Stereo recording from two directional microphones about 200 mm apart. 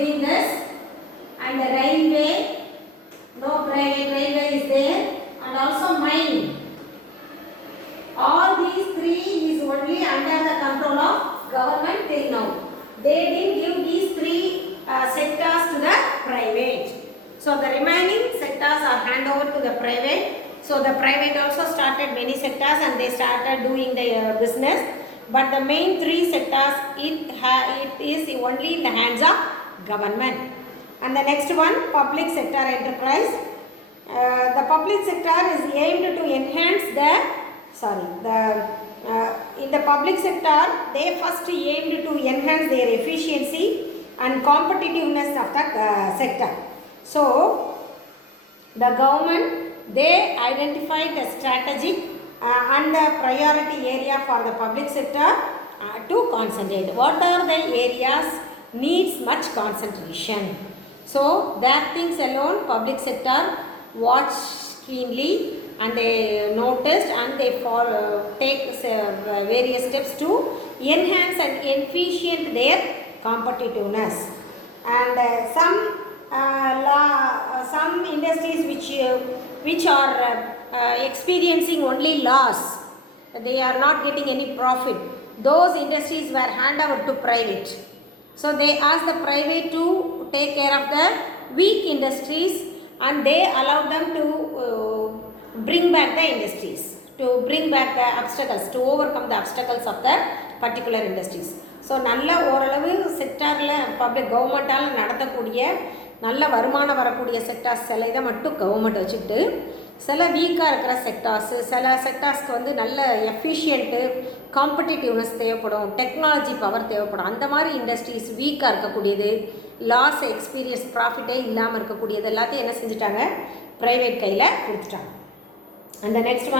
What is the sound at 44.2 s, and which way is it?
A woman's voice, 30° left (ahead or behind).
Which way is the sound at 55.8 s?
30° left (ahead or behind).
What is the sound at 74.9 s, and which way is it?
A woman's voice, 35° left (ahead or behind).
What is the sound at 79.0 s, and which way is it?
A woman's voice, 30° left (ahead or behind).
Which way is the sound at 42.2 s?
30° left (ahead or behind).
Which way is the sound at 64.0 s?
25° left (ahead or behind).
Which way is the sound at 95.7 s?
30° left (ahead or behind).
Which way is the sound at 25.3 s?
30° left (ahead or behind).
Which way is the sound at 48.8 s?
30° left (ahead or behind).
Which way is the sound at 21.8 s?
35° left (ahead or behind).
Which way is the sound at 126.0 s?
35° left (ahead or behind).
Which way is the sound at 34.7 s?
30° left (ahead or behind).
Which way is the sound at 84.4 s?
25° left (ahead or behind).